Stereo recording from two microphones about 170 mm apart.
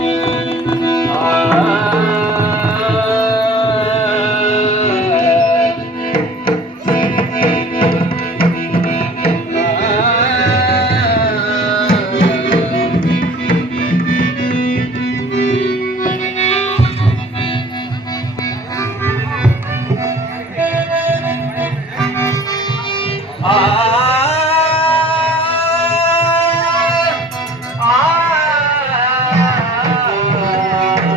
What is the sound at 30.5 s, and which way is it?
Music, 45° right (ahead or behind).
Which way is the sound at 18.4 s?
15° left (ahead or behind).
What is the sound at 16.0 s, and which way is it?
Music, 50° left (ahead or behind).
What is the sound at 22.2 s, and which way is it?
Music, 15° left (ahead or behind).